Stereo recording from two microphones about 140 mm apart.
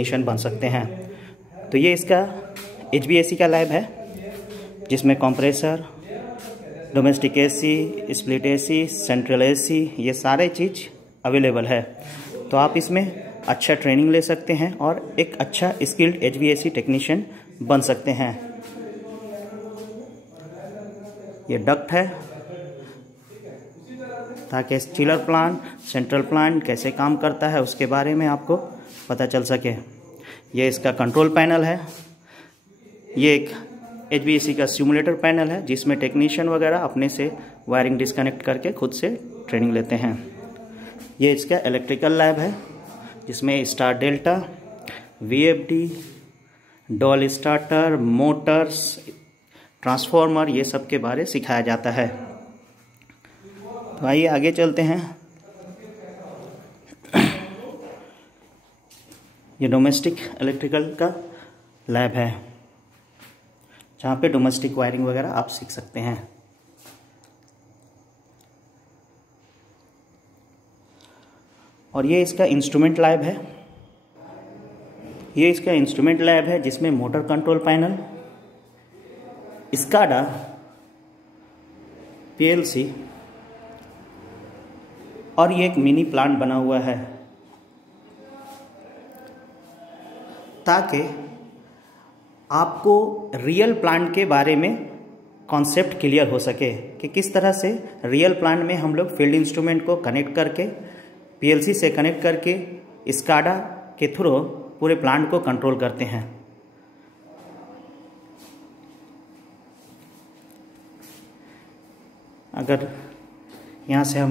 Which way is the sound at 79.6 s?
15° left (ahead or behind).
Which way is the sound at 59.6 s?
10° left (ahead or behind).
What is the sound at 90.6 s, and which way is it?
A man's voice, 25° left (ahead or behind).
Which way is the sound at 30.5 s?
Centre (ahead or behind).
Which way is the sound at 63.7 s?
10° left (ahead or behind).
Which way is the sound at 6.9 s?
15° left (ahead or behind).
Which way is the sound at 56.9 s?
5° left (ahead or behind).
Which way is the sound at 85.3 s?
Centre (ahead or behind).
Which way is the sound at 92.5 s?
25° left (ahead or behind).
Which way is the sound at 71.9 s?
Centre (ahead or behind).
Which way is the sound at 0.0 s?
5° left (ahead or behind).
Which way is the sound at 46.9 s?
10° left (ahead or behind).